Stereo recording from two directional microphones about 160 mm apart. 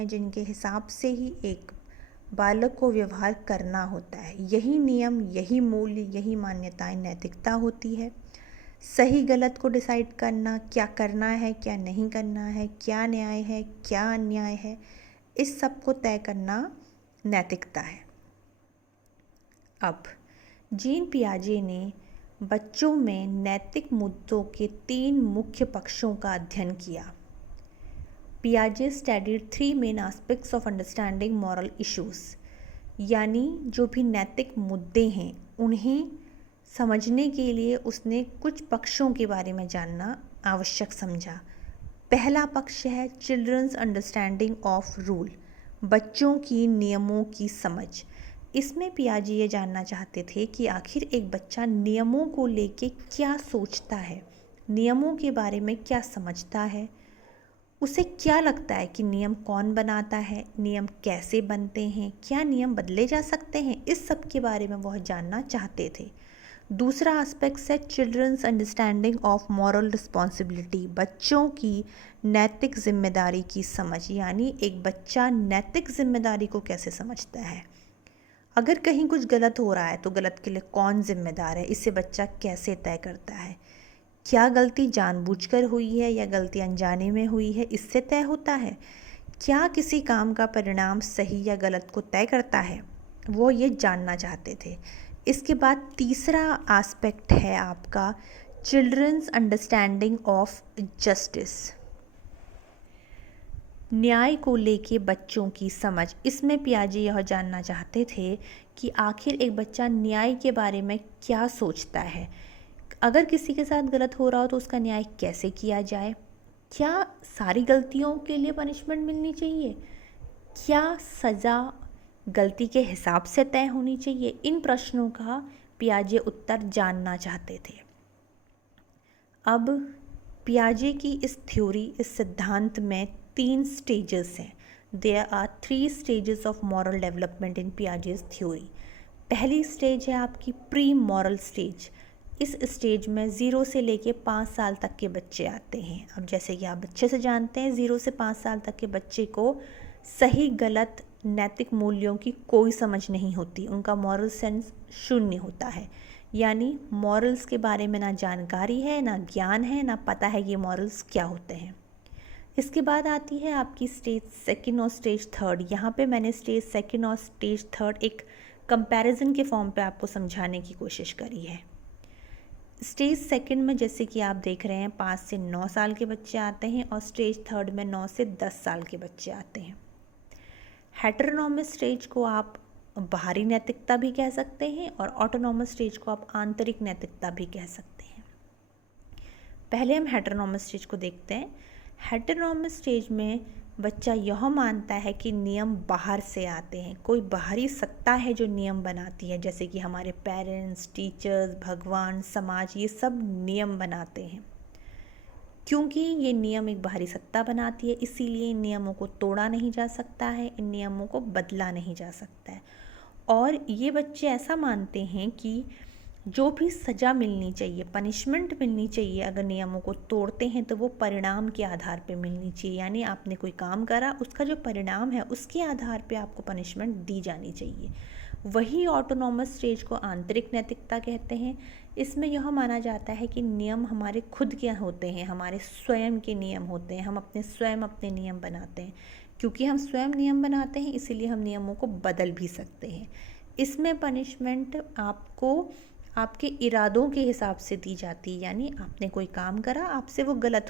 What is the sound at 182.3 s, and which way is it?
A woman's voice, 40° right (ahead or behind).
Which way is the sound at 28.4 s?
45° right (ahead or behind).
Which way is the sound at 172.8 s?
40° right (ahead or behind).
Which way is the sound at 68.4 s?
50° right (ahead or behind).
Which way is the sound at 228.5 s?
40° right (ahead or behind).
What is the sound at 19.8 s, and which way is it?
A woman's voice, 55° right (ahead or behind).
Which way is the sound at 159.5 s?
40° right (ahead or behind).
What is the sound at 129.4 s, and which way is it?
A woman's voice, 40° right (ahead or behind).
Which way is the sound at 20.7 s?
40° right (ahead or behind).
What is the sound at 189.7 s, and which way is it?
A woman's voice, 40° right (ahead or behind).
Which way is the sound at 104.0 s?
45° right (ahead or behind).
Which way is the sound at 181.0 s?
40° right (ahead or behind).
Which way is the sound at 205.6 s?
40° right (ahead or behind).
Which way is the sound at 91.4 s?
50° right (ahead or behind).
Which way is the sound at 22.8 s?
40° right (ahead or behind).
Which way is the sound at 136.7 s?
40° right (ahead or behind).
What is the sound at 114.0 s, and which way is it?
A woman's voice, 40° right (ahead or behind).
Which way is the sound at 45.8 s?
50° right (ahead or behind).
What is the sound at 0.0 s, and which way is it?
A woman's voice, 55° right (ahead or behind).